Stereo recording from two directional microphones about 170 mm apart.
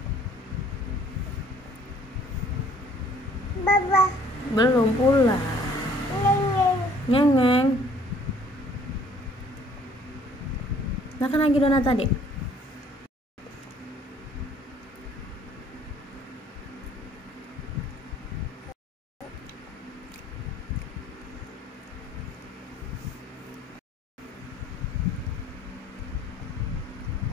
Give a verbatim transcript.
Baba. Belum pulang. Ngeng-ngeng. Makan lagi donat tadi.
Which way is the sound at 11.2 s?
30° left (ahead or behind).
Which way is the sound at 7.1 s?
30° left (ahead or behind).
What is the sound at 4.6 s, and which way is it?
A woman's voice, 20° left (ahead or behind).